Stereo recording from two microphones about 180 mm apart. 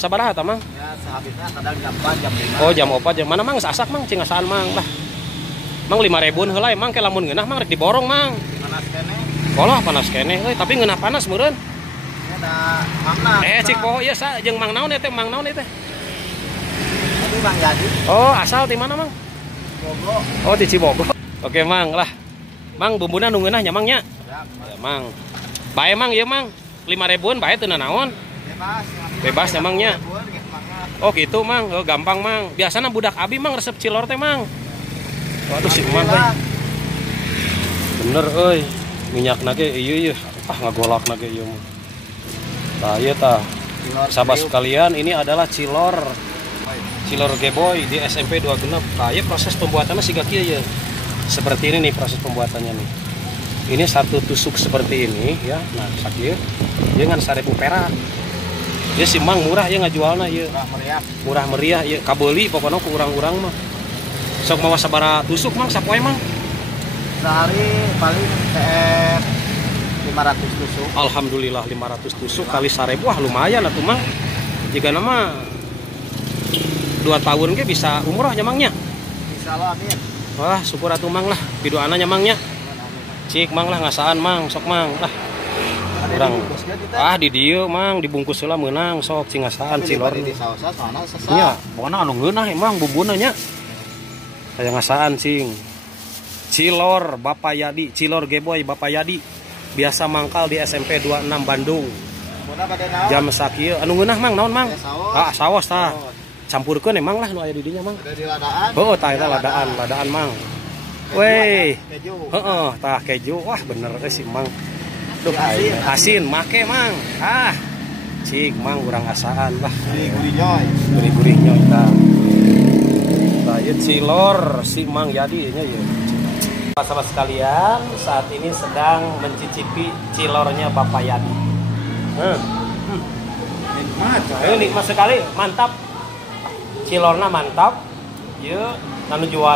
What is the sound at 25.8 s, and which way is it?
Speech, 5° left (ahead or behind).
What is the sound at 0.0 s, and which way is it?
Speech, 10° left (ahead or behind).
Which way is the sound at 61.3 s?
5° left (ahead or behind).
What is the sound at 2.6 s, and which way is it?
Speech, 5° left (ahead or behind).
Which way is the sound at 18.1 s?
10° left (ahead or behind).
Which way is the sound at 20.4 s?
15° left (ahead or behind).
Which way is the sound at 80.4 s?
5° left (ahead or behind).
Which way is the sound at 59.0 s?
Centre (ahead or behind).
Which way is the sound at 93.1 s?
10° right (ahead or behind).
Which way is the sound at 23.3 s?
10° left (ahead or behind).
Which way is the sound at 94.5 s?
10° right (ahead or behind).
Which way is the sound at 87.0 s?
Centre (ahead or behind).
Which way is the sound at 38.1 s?
5° right (ahead or behind).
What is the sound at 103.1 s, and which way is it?
Speech, 15° right (ahead or behind).